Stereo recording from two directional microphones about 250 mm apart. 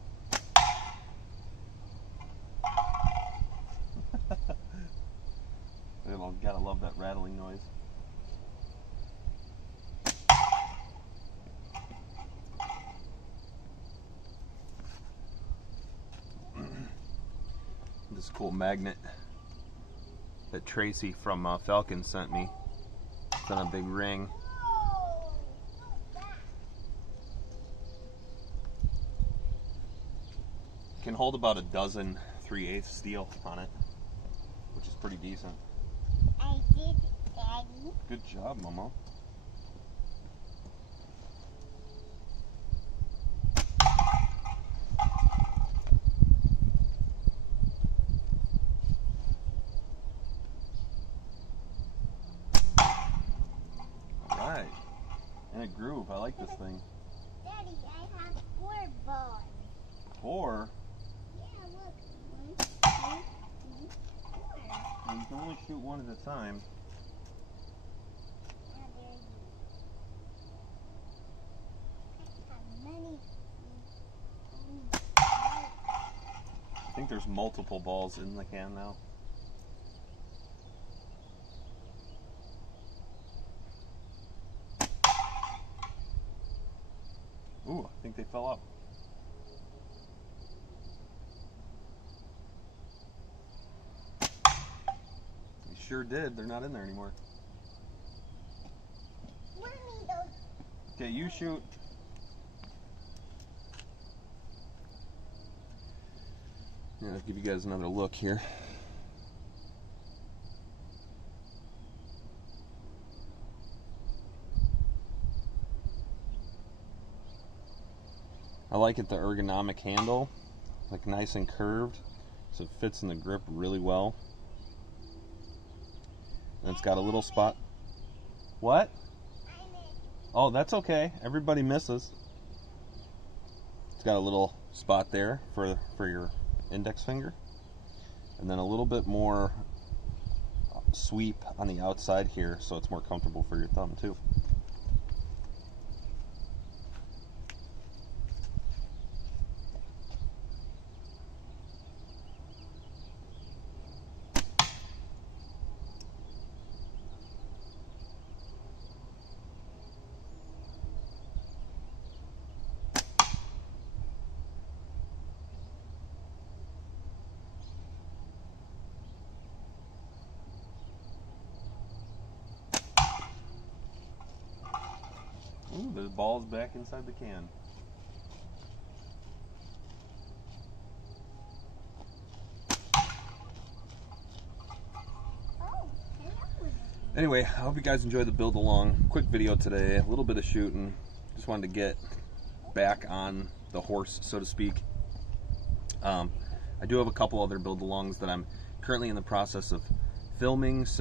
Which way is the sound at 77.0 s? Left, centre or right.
Centre.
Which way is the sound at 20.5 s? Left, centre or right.
Centre.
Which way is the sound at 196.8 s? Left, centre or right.
Centre.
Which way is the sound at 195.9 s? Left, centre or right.
Centre.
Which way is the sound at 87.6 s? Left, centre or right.
Centre.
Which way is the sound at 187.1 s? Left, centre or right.
Centre.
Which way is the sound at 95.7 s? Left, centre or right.
Centre.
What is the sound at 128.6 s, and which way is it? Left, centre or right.
Cricket, centre.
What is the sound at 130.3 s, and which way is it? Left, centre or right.
Speech, centre.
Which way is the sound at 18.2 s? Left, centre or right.
Centre.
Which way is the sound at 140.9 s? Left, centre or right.
Centre.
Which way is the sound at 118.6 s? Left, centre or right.
Centre.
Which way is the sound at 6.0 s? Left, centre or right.
Centre.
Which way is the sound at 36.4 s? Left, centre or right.
Centre.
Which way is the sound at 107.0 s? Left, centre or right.
Centre.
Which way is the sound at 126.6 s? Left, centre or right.
Centre.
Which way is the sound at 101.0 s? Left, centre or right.
Centre.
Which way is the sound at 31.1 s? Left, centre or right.
Centre.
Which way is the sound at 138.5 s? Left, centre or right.
Centre.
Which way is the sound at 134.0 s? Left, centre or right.
Centre.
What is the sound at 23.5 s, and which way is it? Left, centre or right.
Speech, centre.